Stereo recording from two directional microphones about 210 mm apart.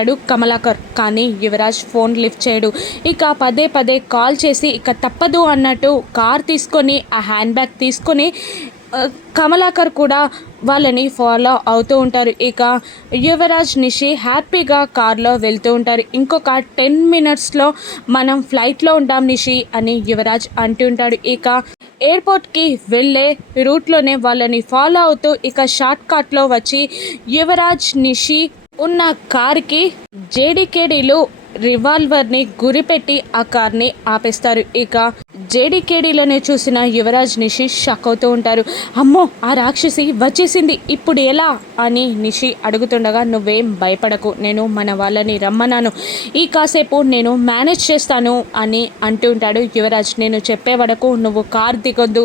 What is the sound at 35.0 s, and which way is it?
A woman's voice, 20° left (ahead or behind).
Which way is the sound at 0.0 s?
20° left (ahead or behind).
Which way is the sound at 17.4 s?
15° left (ahead or behind).